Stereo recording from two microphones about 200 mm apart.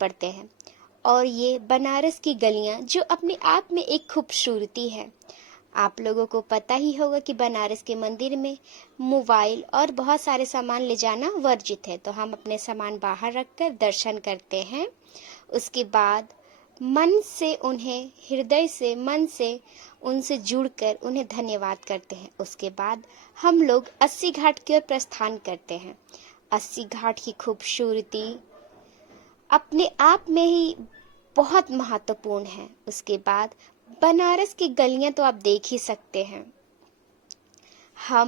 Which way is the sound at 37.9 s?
40° right (ahead or behind).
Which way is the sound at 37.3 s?
40° right (ahead or behind).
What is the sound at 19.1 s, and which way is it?
A woman's voice, 40° right (ahead or behind).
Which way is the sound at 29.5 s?
35° right (ahead or behind).